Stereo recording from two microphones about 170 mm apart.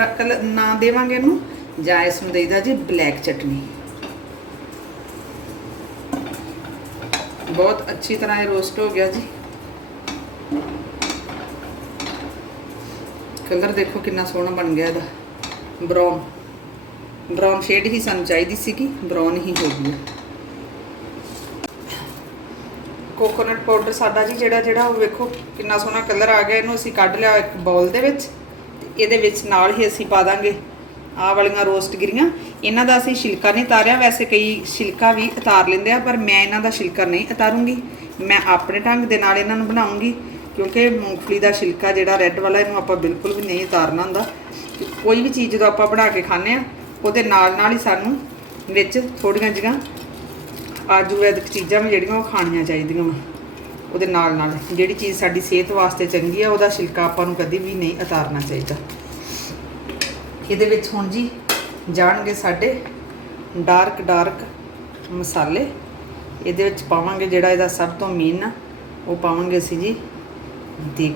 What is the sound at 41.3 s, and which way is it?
A woman's voice, 65° right (ahead or behind).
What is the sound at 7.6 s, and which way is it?
Speech, 70° right (ahead or behind).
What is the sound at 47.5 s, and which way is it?
Speech, 60° right (ahead or behind).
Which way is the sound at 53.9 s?
55° right (ahead or behind).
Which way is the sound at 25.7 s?
50° right (ahead or behind).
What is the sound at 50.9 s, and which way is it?
Speech, 55° right (ahead or behind).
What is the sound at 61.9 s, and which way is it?
Speech, 65° right (ahead or behind).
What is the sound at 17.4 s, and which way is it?
A woman's voice, 55° right (ahead or behind).